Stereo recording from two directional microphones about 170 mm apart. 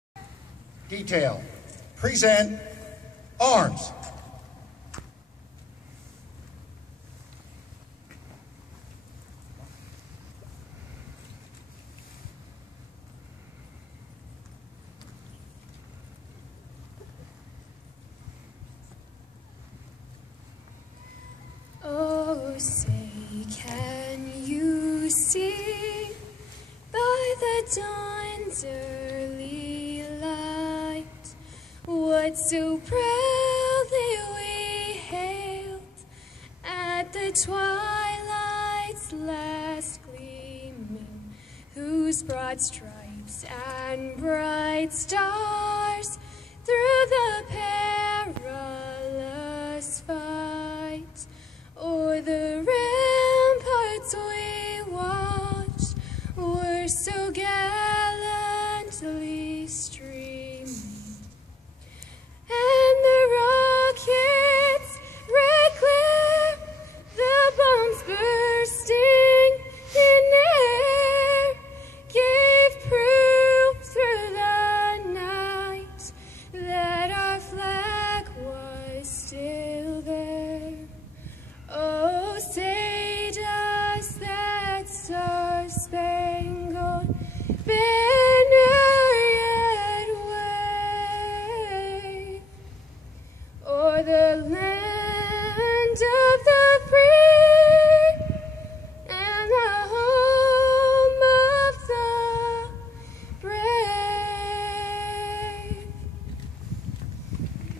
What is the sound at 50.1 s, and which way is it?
Female singing, 5° left (ahead or behind).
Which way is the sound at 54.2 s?
5° left (ahead or behind).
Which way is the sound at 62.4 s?
5° left (ahead or behind).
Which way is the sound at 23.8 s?
Centre (ahead or behind).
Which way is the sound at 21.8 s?
5° left (ahead or behind).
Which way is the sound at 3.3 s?
5° left (ahead or behind).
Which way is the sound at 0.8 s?
15° left (ahead or behind).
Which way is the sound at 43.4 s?
5° left (ahead or behind).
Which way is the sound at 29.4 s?
5° left (ahead or behind).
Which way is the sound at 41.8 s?
Centre (ahead or behind).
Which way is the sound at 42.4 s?
Centre (ahead or behind).